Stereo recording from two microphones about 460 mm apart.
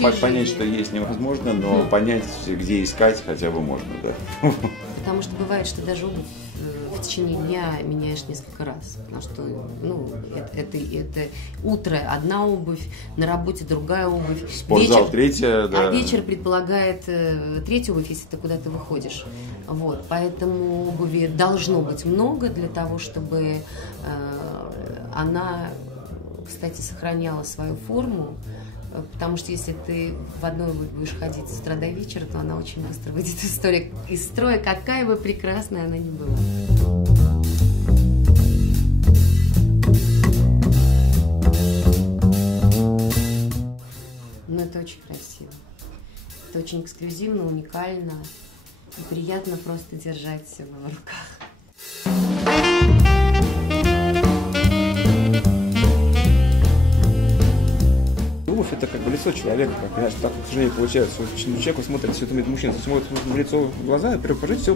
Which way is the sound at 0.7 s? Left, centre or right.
Centre.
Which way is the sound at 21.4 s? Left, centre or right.
Left.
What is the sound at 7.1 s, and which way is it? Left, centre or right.
Speech, left.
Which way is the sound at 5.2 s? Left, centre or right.
Left.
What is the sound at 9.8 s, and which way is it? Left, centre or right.
Speech, left.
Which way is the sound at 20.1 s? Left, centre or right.
Left.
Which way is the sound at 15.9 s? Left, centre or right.
Left.